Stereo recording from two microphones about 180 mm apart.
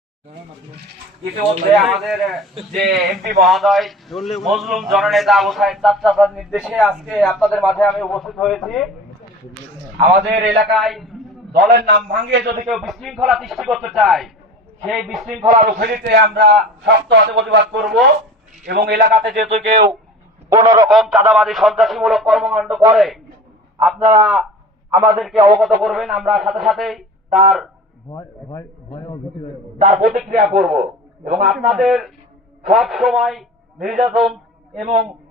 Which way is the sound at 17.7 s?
65° right (ahead or behind).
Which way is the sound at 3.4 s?
Centre (ahead or behind).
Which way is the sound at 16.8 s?
80° right.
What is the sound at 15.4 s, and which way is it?
A man's voice, 60° right (ahead or behind).